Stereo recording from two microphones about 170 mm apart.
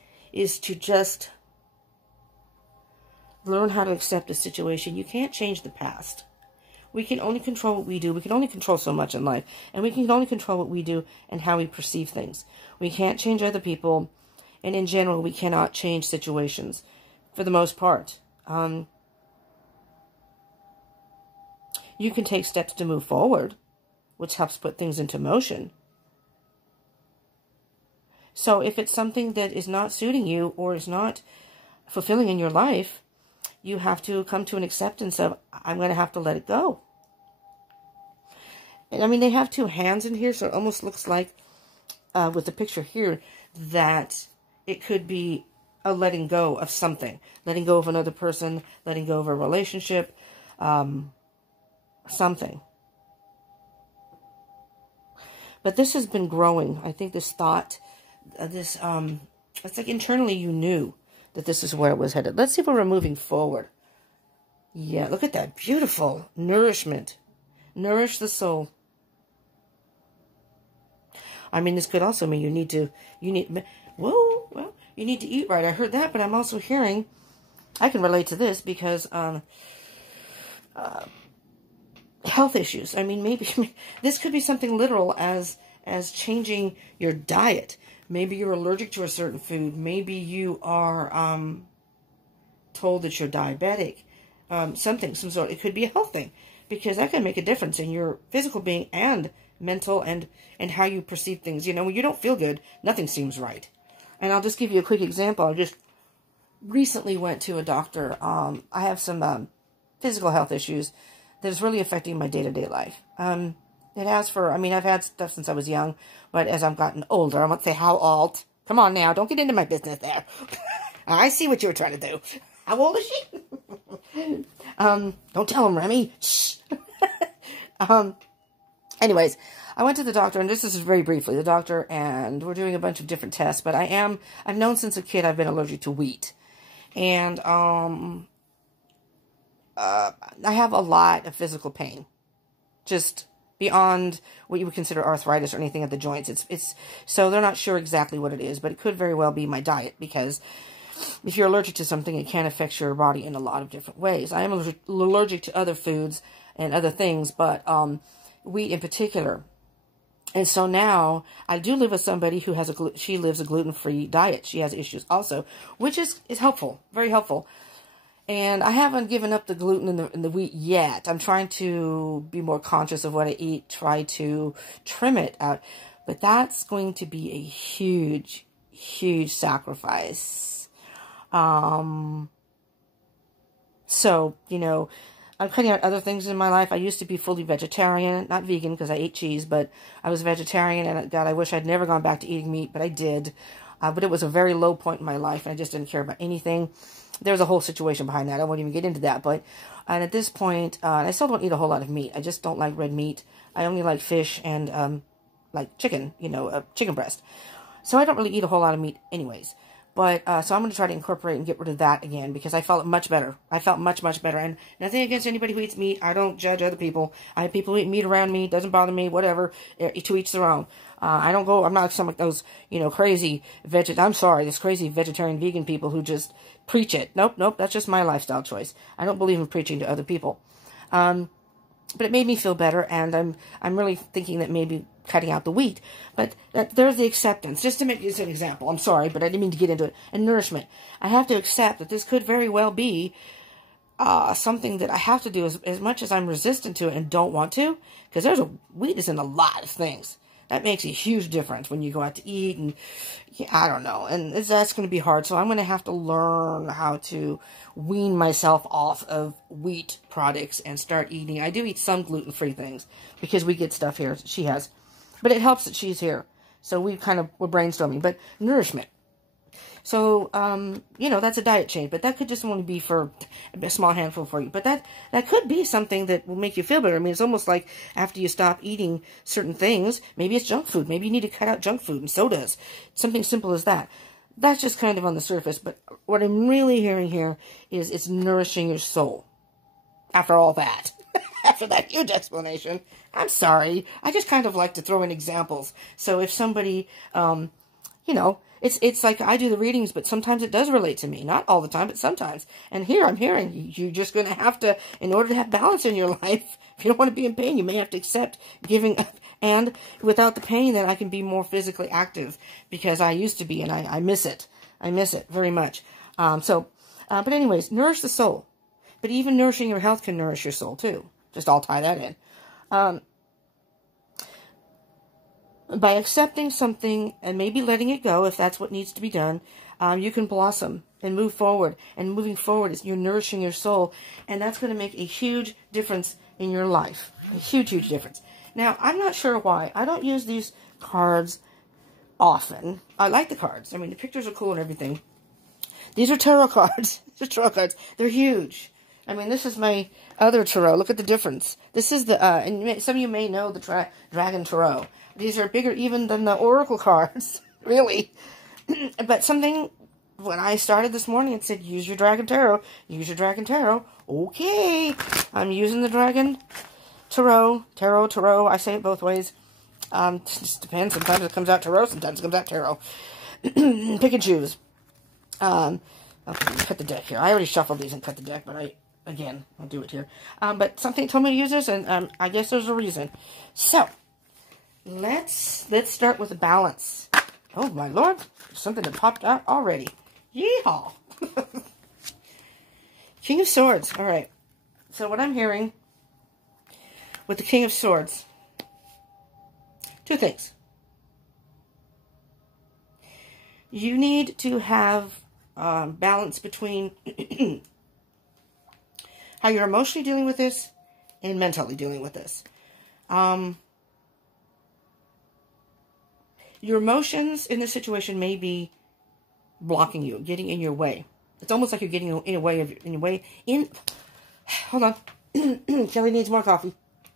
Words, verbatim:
is to just learn how to accept the situation. You can't change the past. We can only control what we do. We can only control so much in life. And we can only control what we do and how we perceive things. We can't change other people. And in general, we cannot change situations for the most part. Um, you can take steps to move forward, which helps put things into motion. So if it's something that is not suiting you or is not fulfilling in your life, you have to come to an acceptance of, I'm going to have to let it go. And I mean, they have two hands in here, so it almost looks like, uh, with the picture here, that it could be a letting go of something. Letting go of another person, letting go of a relationship, um, something. But this has been growing. I think this thought, uh, this, um, it's like internally you knew that this is where it was headed. Let's see if we're moving forward. Yeah, look at that. Beautiful nourishment. Nourish the soul. I mean, this could also mean you need to, you need, whoa, well, you need to eat right. I heard that, but I'm also hearing, I can relate to this because, um, uh, health issues. I mean, maybe this could be something literal as, as changing your diet. Maybe you're allergic to a certain food. Maybe you are um, told that you're diabetic. Um, something, some sort. It could be a health thing. Because that can make a difference in your physical being and mental and, and how you perceive things. You know, when you don't feel good, nothing seems right. And I'll just give you a quick example. I just recently went to a doctor. Um, I have some um, physical health issues that's really affecting my day-to-day life. Um... It has for, I mean, I've had stuff since I was young, but as I've gotten older, I won't say how old. Come on now, don't get into my business there. I see what you were trying to do. How old is she? um, don't tell him, Remy. Shh. um, anyways, I went to the doctor, and this is very briefly, the doctor, and we're doing a bunch of different tests, but I am, I've known since a kid I've been allergic to wheat. And, um, uh, I have a lot of physical pain. Just beyond what you would consider arthritis or anything at the joints. It's, it's, so they're not sure exactly what it is, but it could very well be my diet, because if you're allergic to something, it can affect your body in a lot of different ways. I am allergic, allergic to other foods and other things, but, um, wheat in particular. And so now I do live with somebody who has a, she lives a gluten-free diet. She has issues also, which is, is helpful, very helpful. And I haven't given up the gluten and the, and the wheat yet. I'm trying to be more conscious of what I eat, try to trim it out. But that's going to be a huge, huge sacrifice. Um, so, you know, I'm cutting out other things in my life. I used to be fully vegetarian, not vegan because I ate cheese, but I was vegetarian. And God, I wish I'd never gone back to eating meat, but I did. Uh, but it was a very low point in my life, and I just didn't care about anything. There was a whole situation behind that. I won't even get into that. But and at this point, uh, I still don't eat a whole lot of meat. I just don't like red meat. I only like fish and um, like chicken, you know, uh, chicken breast. So I don't really eat a whole lot of meat anyways. But uh, so I'm going to try to incorporate and get rid of that again, because I felt much better. I felt much, much better. And nothing against anybody who eats meat. I don't judge other people. I have people who eat meat around me. It doesn't bother me. Whatever. To each their own. Uh, I don't go, I'm not some of those, you know, crazy, veget, I'm sorry, this crazy vegetarian, vegan people who just preach it. Nope, nope, that's just my lifestyle choice. I don't believe in preaching to other people. Um, but it made me feel better, and I'm I'm really thinking that maybe cutting out the wheat. But that, there's the acceptance. Just to make this an example, I'm sorry, but I didn't mean to get into it. And nourishment. I have to accept that this could very well be uh, something that I have to do as, as much as I'm resistant to it and don't want to. Because there's a, wheat is in a lot of things. That makes a huge difference when you go out to eat, and yeah, I don't know, and it's, that's going to be hard, so I'm going to have to learn how to wean myself off of wheat products and start eating. I do eat some gluten-free things, because we get stuff here, she has, but it helps that she's here, so we kind of, we're brainstorming, but nourishment. So, um, you know, that's a diet change, but that could just only be for a small handful for you. But that, that could be something that will make you feel better. I mean, it's almost like after you stop eating certain things, maybe it's junk food. Maybe you need to cut out junk food and sodas. Something simple as that. That's just kind of on the surface. But what I'm really hearing here is it's nourishing your soul. After all that. After that huge explanation. I'm sorry. I just kind of like to throw in examples. So if somebody, um, you know... It's it's like I do the readings, but sometimes it does relate to me. Not all the time, but sometimes. And here I'm hearing you, you're just going to have to, in order to have balance in your life, if you don't want to be in pain, you may have to accept giving up. And without the pain, then I can be more physically active, because I used to be, and I, I miss it. I miss it very much. Um, so, uh, but anyways, nourish the soul. But even nourishing your health can nourish your soul, too. Just I'll tie that in. Um, By accepting something and maybe letting it go, if that's what needs to be done, um, you can blossom and move forward. And moving forward is you're nourishing your soul. And that's going to make a huge difference in your life. A huge, huge difference. Now, I'm not sure why. I don't use these cards often. I like the cards. I mean, the pictures are cool and everything. These are tarot cards. These are tarot cards. They're huge. I mean, this is my other tarot. Look at the difference. This is the, uh, and some of you may know the tra Dragon Tarot. These are bigger even than the Oracle cards, really. But something, when I started this morning, it said, use your Dragon Tarot. Use your Dragon Tarot. Okay. I'm using the Dragon Tarot. Tarot, Tarot. I say it both ways. Um, it just depends. Sometimes it comes out Tarot. Sometimes it comes out Tarot. Pick and choose. Um, okay, cut the deck here. I already shuffled these and cut the deck, but I... Again, I'll do it here. Um, but something told me to use this, and um, I guess there's a reason. So, let's let's start with a balance. Oh, my Lord. Something that popped out already. Yeehaw. King of Swords. All right. So, what I'm hearing with the King of Swords, two things. You need to have um, balance between... how you're emotionally dealing with this and mentally dealing with this. Um, your emotions in this situation may be blocking you, getting in your way. It's almost like you're getting in a way of in your way in. Hold on, Kelly needs more coffee.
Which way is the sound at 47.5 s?
35° right (ahead or behind).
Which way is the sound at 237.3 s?
35° right (ahead or behind).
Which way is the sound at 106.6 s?
35° right (ahead or behind).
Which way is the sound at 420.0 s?
40° right (ahead or behind).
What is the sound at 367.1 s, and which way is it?
A woman's voice, 30° right (ahead or behind).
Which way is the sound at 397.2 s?
40° right (ahead or behind).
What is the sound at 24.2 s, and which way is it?
Speech, 30° right (ahead or behind).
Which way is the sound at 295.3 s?
35° right (ahead or behind).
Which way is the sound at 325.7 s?
30° right (ahead or behind).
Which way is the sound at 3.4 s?
30° right (ahead or behind).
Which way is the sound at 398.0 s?
55° right (ahead or behind).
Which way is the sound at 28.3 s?
30° right (ahead or behind).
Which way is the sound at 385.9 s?
35° right (ahead or behind).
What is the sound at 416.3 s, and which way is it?
Speech, 35° right (ahead or behind).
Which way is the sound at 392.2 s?
40° right (ahead or behind).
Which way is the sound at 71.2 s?
35° right (ahead or behind).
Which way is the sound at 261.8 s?
35° right (ahead or behind).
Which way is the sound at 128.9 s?
20° right (ahead or behind).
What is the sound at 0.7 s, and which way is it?
Speech, 40° right (ahead or behind).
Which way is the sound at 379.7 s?
25° right (ahead or behind).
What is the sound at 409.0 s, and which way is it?
Speech, 35° right (ahead or behind).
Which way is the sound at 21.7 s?
30° right (ahead or behind).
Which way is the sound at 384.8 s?
40° right (ahead or behind).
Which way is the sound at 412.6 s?
35° right (ahead or behind).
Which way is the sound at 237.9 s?
50° right (ahead or behind).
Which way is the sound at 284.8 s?
35° right (ahead or behind).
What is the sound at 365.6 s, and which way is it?
Speech, 30° right (ahead or behind).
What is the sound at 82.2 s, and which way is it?
Speech, 30° right (ahead or behind).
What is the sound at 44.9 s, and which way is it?
A woman's voice, 55° right (ahead or behind).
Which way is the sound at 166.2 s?
35° right (ahead or behind).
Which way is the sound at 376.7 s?
35° right (ahead or behind).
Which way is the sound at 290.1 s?
30° right (ahead or behind).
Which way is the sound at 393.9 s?
40° right (ahead or behind).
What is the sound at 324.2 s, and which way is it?
Camera, 20° right (ahead or behind).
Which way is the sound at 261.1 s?
50° right (ahead or behind).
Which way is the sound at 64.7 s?
35° right (ahead or behind).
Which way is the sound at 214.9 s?
55° right (ahead or behind).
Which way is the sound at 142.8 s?
25° right (ahead or behind).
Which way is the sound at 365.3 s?
45° right (ahead or behind).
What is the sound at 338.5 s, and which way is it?
Speech, 45° right (ahead or behind).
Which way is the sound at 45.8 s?
35° right (ahead or behind).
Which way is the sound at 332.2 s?
35° right (ahead or behind).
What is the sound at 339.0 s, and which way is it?
Speech, 30° right (ahead or behind).